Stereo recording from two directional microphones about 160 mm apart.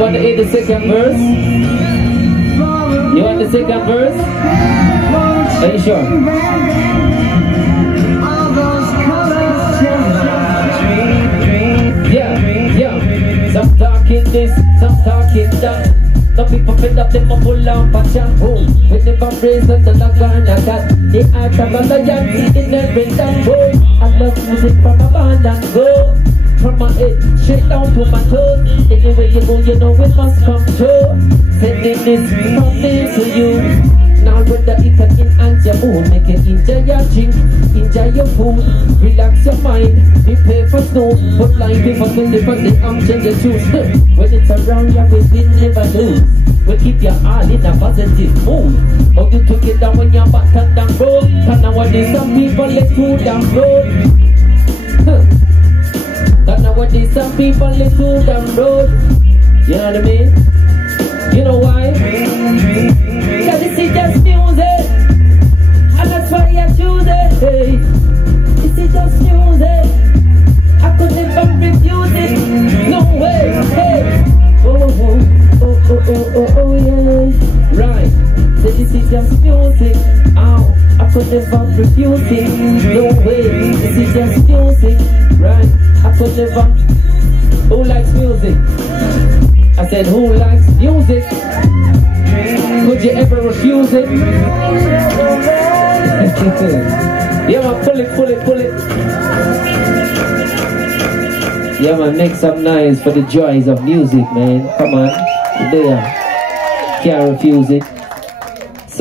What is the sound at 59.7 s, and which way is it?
Music, 40° left (ahead or behind).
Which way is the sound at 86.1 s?
40° left (ahead or behind).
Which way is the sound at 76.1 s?
40° left (ahead or behind).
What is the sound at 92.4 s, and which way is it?
Music, 40° left (ahead or behind).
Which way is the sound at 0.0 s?
40° left (ahead or behind).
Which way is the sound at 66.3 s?
40° left (ahead or behind).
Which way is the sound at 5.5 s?
40° left (ahead or behind).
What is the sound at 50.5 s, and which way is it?
Music, 40° left (ahead or behind).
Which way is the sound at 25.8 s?
40° left (ahead or behind).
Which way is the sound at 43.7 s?
35° left (ahead or behind).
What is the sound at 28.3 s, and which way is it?
Music, 40° left (ahead or behind).